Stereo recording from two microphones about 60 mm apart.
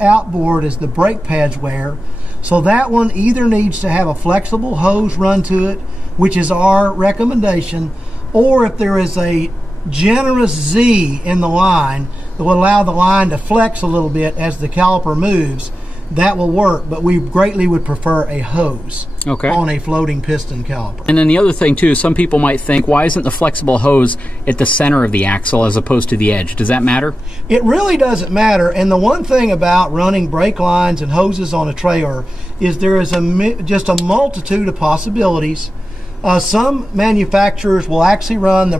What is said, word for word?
outboard as the brake pads wear. So that one either needs to have a flexible hose run to it, which is our recommendation, or if there is a generous Z in the line that will allow the line to flex a little bit as the caliper moves, that will work, but we greatly would prefer a hose okay. on a floating piston caliper. And then the other thing too, some people might think, why isn't the flexible hose at the center of the axle as opposed to the edge? Does that matter? It really doesn't matter, and the one thing about running brake lines and hoses on a trailer is there is a just a multitude of possibilities. Uh, some manufacturers will actually run the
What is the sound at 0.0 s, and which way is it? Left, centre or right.
Speech, centre.